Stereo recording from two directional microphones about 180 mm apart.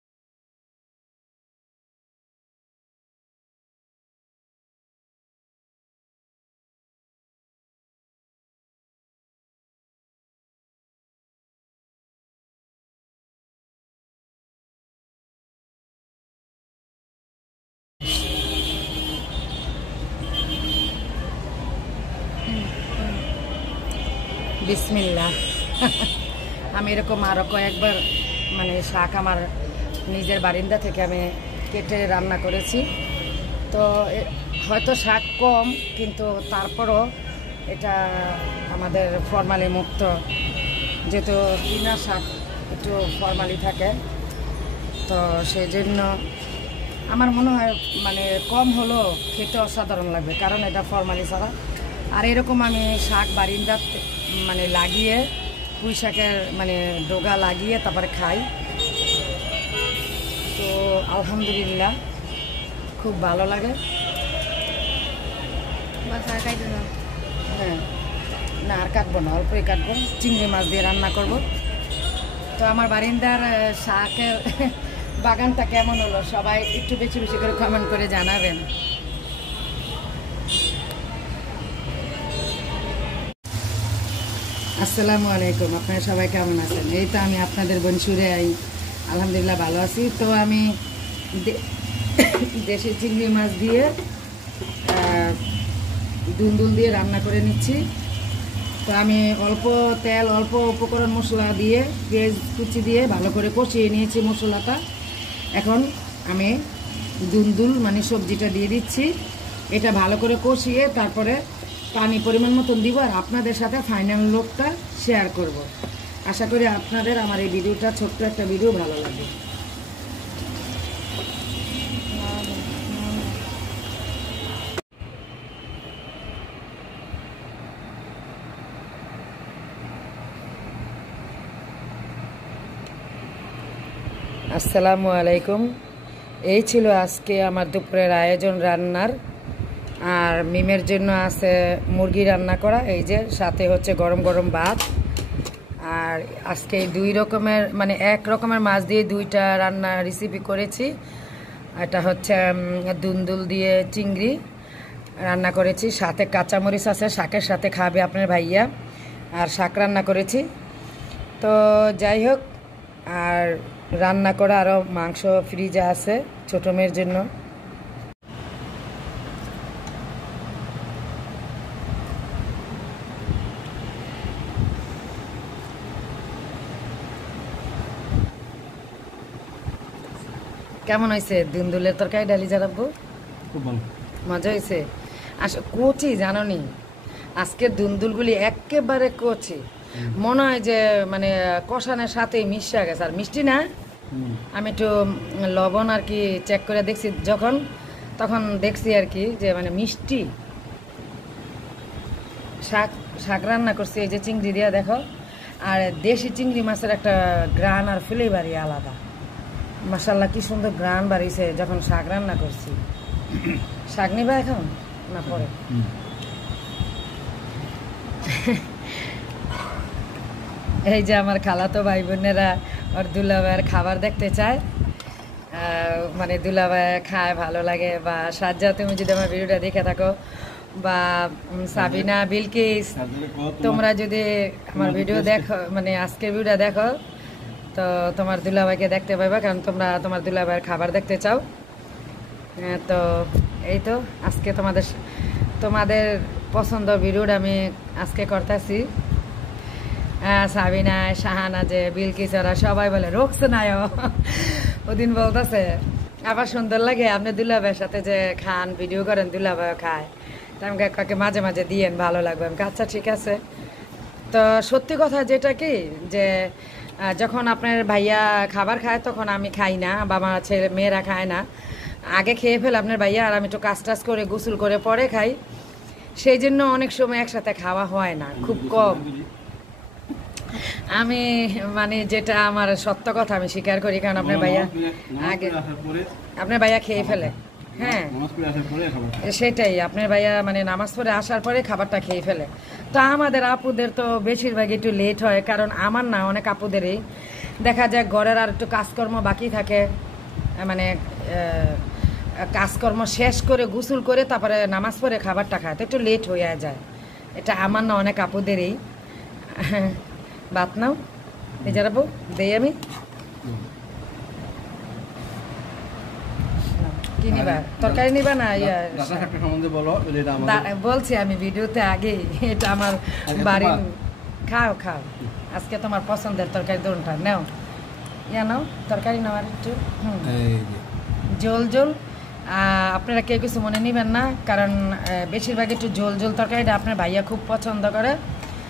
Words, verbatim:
বিসমিল্লাহ। আমি এরকম আরও কয়েকবার মানে শাক আমার নিজের বারিন্দা থেকে আমি কেটে রান্না করেছি। তো হয়তো শাক কম, কিন্তু তারপরও এটা আমাদের ফরমালি মুক্ত, যেহেতু কিনা শাক একটু ফরমালি থাকে, তো সেই জন্য আমার মনে হয় মানে কম হলেও খেতে অসাধারণ লাগবে, কারণ এটা ফরমালি ছাড়া। আর এরকম আমি শাক বারিন্দা মানে লাগিয়ে পুঁই শাকের মানে ডোগা লাগিয়ে তারপরে খাই। তো আলহামদুলিল্লাহ খুব ভালো লাগে। হ্যাঁ, না আর কাটবো না, অল্পই কাটবো, চিংড়ি মাছ দিয়ে রান্না করব। তো আমার বারিন্দার শাকের বাগানটা কেমন হলো সবাই একটু বেশি বেশি করে কমেন্ট করে জানাবেন। আসসালামু আলাইকুম, আপনারা সবাই কেমন আছেন? এই তো আমি আপনাদের বোন সুরে আই, আলহামদুলিল্লাহ ভালো আছি। তো আমি দেশি চিংড়ি মাছ দিয়ে দুন্দুল দিয়ে রান্না করে নিচ্ছি। তো আমি অল্প তেল, অল্প উপকরণ মশলা দিয়ে পেঁয়াজ কুচি দিয়ে ভালো করে কষিয়ে নিয়েছি মশলাটা। এখন আমি দুন্দুল মানে সবজিটা দিয়ে দিচ্ছি। এটা ভালো করে কষিয়ে তারপরে পানি পরিমাণ মতন দিব, আর আপনাদের সাথে ফাইনাল লুকটা শেয়ার করব। আশা করি আপনাদের আমার এই ভিডিওটা, ছোট্ট একটা ভিডিও, ভালো লাগে। আসসালামু আলাইকুম। এই ছিল আজকে আমার দুপুরের আয়োজন রান্নার। আর মিমের জন্য আছে মুরগি রান্না করা, এই যে সাথে হচ্ছে গরম গরম ভাত। আর আজকে দুই রকমের মানে এক রকমের মাছ দিয়ে দুইটা রান্না রেসিপি করেছি। এটা হচ্ছে দুন্দুল দিয়ে চিংড়ি রান্না করেছি, সাথে কাঁচামরিচ আছে, শাকের সাথে খাবে আপনার ভাইয়া। আর শাক রান্না করেছি। তো যাই হোক, আর রান্না করা আরও মাংস ফ্রিজে আছে ছোটো মেয়ের জন্য। কেমন হয়েছে দুন্দুলের তরকারি ডালি জারাবো? খুব ভালো, মজা হয়েছে। আসলে কচি জানো নি, আজকে দুন্দুলগুলি একেবারে কচি, মনে হয় যে মানে কষানোর সাথে মিশে গেছে। আর মিষ্টি না, আমি একটু লবণ আর কি চেক করে দেখছি যখন, তখন দেখছি আর কি যে মানে মিষ্টি। শাক শাক রান্না করছি এই যে চিংড়ি দিয়া, দেখো। আর দেশি চিংড়ি মাছের একটা গ্রান আর ফ্লেভারই আলাদা। মাশাআল্লাহ কি সুন্দর গ্রান বাড়িয়েছে যখন শাক রান্না করছি। শাক নিবা এখন না পরে? এই যে আমার খালাতো ভাই বোনেরা ওর দুলাভাইয়ের খাবার দেখতে চায়, মানে দুলাভাই খায় ভালো লাগে। বা সাজ্জা, তুমি যদি আমার ভিডিওটা দেখে থাকো, বা সাবিনা, বিলকিস, তোমরা যদি আমার ভিডিও দেখো, মানে আজকের ভিডিওটা দেখো, তো তোমার দুলাভাইকে দেখতে পাইবা, কারণ তোমরা তোমার দুলাভাইয়ের খাবার দেখতে চাও। তো এই তো আজকে তোমাদের তোমাদের পছন্দের ভিডিওটা আমি আজকে করতেছি। সাবিনা, শাহানাজে, বিলকিস ওরা সবাই বলে রোকসানায়, ওদিন বলতেছে আবার সুন্দর লাগে আপনি দুলাভাইয়ের সাথে যে খান, ভিডিও করেন, দুলাভাইও খায়, তাই আমাকে কাকে মাঝে মাঝে দিয়েন, ভালো লাগবে। আমি আচ্ছা ঠিক আছে। তো সত্যি কথা যেটা কি, যে যখন আপনার ভাইয়া খাবার খায় তখন আমি খাই না, বা আমার ছেলে মেয়েরা খায় না, আগে খেয়ে ফেলে আপনার ভাইয়া, আর আমি একটু কাজ টাজ করে গোসল করে পরে খাই। সেই জন্য অনেক সময় একসাথে খাওয়া হয় না, খুব কম। আমি মানে যেটা আমার সত্য কথা আমি স্বীকার করি, কারণ আপনার ভাইয়া আগে আপনার ভাইয়া খেয়ে ফেলে। হ্যাঁ সেটাই, আপনার ভাইয়া মানে নামাজ পড়ে আসার পরে খাবারটা খেয়ে ফেলে। তো আমাদের আপুদের তো বেশিরভাগ একটু লেট হয়, কারণ আমার না অনেক আপুদেরই দেখা যায় ঘরের আর একটু কাজকর্ম বাকি থাকে, মানে কাজকর্ম শেষ করে গোসল করে তারপরে নামাজ পড়ে খাবারটা খায়, তো একটু লেট হয়ে যায়। এটা আমার না অনেক আপুদেরই। বাত নাও এজারাবো দেই আমি কি নিবা, তরকারি নিবা না? বলছি আমি ভিডিওতে আগে, এটা আমার বাড়ির। খাও খাও, আজকে তোমার পছন্দের তরকারি দোনটা নাও, ইয়া নাও তরকারি নাও আর একটু জোল জোল। আপনারা কেউ কিছু মনে নিবেন না, কারণ বেশিরভাগ একটু জোল জোল তরকারিটা আপনার ভাইয়া খুব পছন্দ করে।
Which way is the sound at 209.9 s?
10° left (ahead or behind).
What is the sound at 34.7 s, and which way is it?
Speech, 45° left (ahead or behind).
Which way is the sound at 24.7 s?
45° left (ahead or behind).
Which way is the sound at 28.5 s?
40° left (ahead or behind).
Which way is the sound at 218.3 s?
Centre (ahead or behind).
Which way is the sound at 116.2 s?
60° left (ahead or behind).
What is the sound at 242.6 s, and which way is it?
Speech, 5° left (ahead or behind).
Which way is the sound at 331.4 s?
5° left (ahead or behind).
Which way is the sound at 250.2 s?
Centre (ahead or behind).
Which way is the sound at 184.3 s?
Centre (ahead or behind).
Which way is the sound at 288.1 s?
60° left (ahead or behind).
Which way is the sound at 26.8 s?
55° left (ahead or behind).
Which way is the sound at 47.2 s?
50° left (ahead or behind).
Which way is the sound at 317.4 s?
Centre (ahead or behind).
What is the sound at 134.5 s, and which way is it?
Speech, centre (ahead or behind).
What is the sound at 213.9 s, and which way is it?
Speech, 5° left (ahead or behind).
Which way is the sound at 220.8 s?
Centre (ahead or behind).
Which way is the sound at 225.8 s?
Centre (ahead or behind).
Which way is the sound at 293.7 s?
10° left (ahead or behind).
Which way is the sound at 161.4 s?
Centre (ahead or behind).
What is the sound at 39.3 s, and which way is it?
Speech, 45° left (ahead or behind).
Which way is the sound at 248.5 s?
5° left (ahead or behind).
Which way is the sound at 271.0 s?
Centre (ahead or behind).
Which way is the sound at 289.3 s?
Centre (ahead or behind).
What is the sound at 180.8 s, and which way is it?
A woman's voice, centre (ahead or behind).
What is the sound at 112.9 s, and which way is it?
Speech, 45° left (ahead or behind).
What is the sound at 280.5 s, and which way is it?
Speech, centre (ahead or behind).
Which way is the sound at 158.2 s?
Centre (ahead or behind).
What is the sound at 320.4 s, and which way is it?
A woman's voice, centre (ahead or behind).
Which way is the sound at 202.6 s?
5° left (ahead or behind).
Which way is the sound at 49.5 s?
50° left (ahead or behind).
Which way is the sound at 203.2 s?
5° left (ahead or behind).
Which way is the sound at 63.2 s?
50° left (ahead or behind).